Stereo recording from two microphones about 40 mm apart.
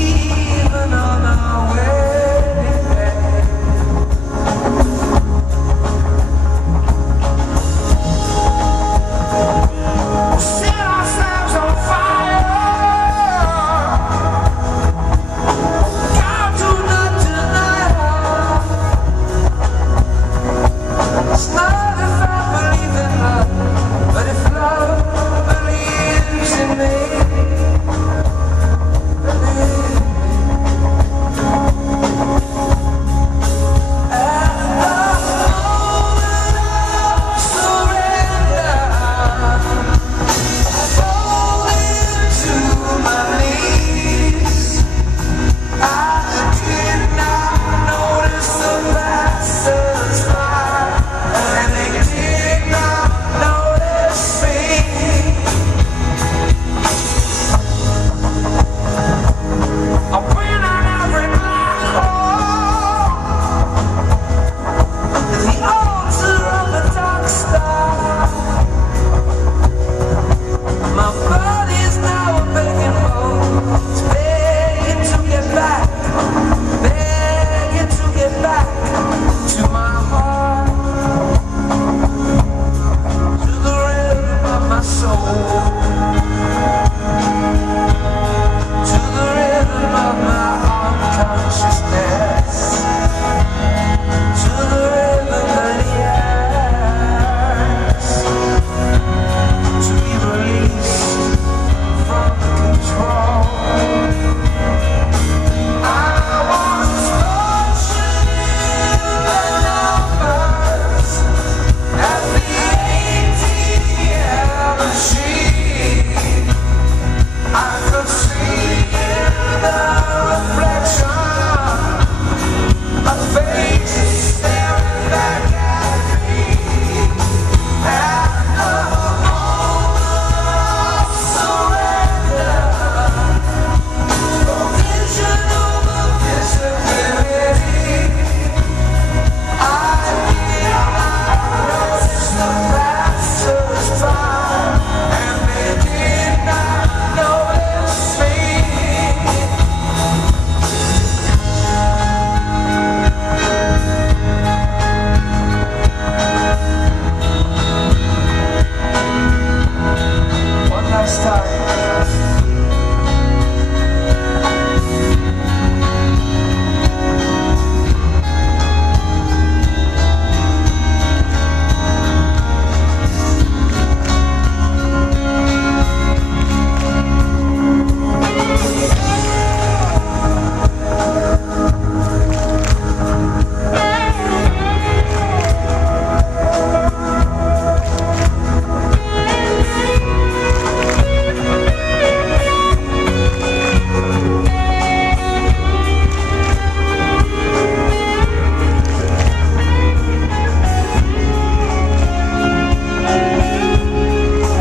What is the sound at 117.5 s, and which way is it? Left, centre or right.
Music, centre.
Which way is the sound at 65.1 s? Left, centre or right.
Centre.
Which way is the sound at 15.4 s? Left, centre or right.
Centre.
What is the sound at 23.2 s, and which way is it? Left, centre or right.
Music, centre.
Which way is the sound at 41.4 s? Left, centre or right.
Centre.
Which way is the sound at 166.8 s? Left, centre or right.
Left.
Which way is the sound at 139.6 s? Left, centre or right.
Centre.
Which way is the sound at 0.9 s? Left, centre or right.
Left.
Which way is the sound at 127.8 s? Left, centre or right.
Centre.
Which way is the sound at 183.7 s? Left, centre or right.
Centre.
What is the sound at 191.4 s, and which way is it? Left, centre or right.
Music, centre.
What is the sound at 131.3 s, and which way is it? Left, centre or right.
Music, centre.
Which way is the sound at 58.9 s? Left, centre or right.
Centre.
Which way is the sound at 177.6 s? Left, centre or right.
Centre.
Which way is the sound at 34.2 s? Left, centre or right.
Centre.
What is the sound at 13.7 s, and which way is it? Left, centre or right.
Music, centre.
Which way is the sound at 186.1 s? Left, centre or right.
Centre.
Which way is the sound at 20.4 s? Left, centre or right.
Centre.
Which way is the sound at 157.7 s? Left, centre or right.
Centre.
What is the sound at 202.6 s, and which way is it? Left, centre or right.
Music, centre.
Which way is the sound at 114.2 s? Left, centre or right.
Centre.